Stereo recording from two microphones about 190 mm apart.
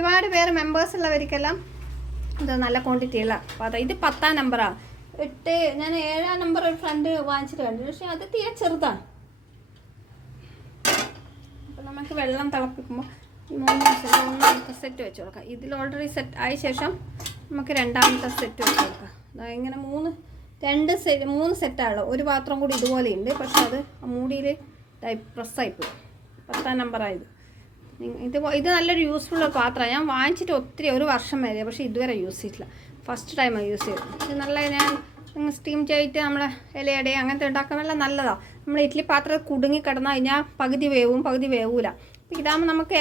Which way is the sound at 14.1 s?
10° right (ahead or behind).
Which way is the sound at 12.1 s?
15° right (ahead or behind).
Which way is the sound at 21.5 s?
25° right (ahead or behind).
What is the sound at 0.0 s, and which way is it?
A woman's voice, 10° right (ahead or behind).